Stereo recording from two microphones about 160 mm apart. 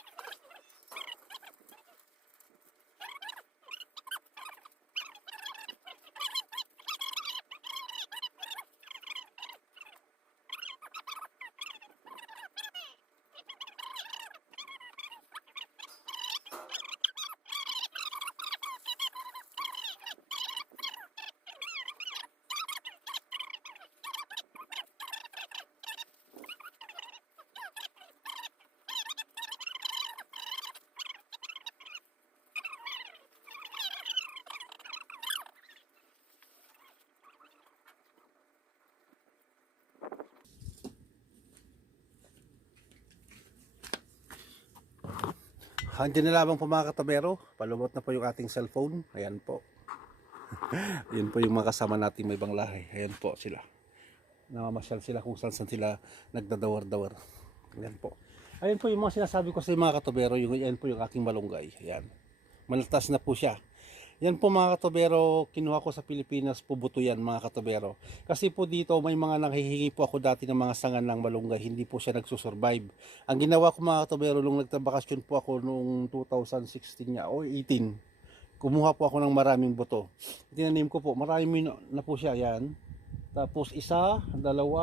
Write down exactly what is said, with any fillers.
Andiyan na lamang po mga katabero, palumot na po yung ating cellphone. Ayan po. Ayan po yung mga kasama natin may ibang lahi. Ayan po sila. Namamasyal sila kung saan saan sila nagdadawar-dawar. Ayan po. Ayan po yung mga sinasabi ko sa mga katabero. Yung, ayan po yung aking malunggay. Ayan. Malatas na po siya. Yan po mga katabero, kinuha ko sa Pilipinas po buto yan mga katabero. Kasi po dito may mga nanghihingi po ako dati ng mga sangan ng malunggay, hindi po siya nagsusurvive. Ang ginawa ko mga katabero, nung nagtabakasyon po ako noong two thousand sixteen niya, o eighteen, kumuha po ako ng maraming buto. Tinanim ko po, marami na po siya yan. Tapos isa, dalawa,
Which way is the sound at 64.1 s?
40° right (ahead or behind).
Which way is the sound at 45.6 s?
20° right (ahead or behind).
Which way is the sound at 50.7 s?
10° right (ahead or behind).